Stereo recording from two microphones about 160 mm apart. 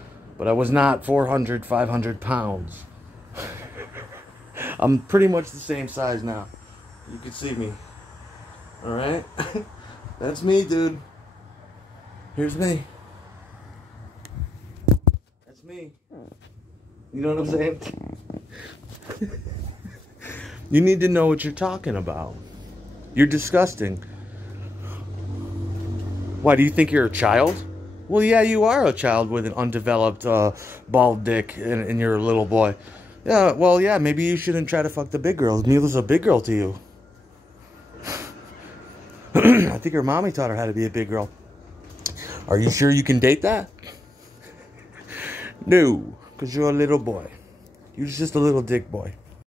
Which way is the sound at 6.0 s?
20° right (ahead or behind).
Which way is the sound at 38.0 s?
20° right (ahead or behind).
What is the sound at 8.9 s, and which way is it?
Speech, 35° left (ahead or behind).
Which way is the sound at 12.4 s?
15° left (ahead or behind).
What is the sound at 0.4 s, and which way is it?
Speech, 10° right (ahead or behind).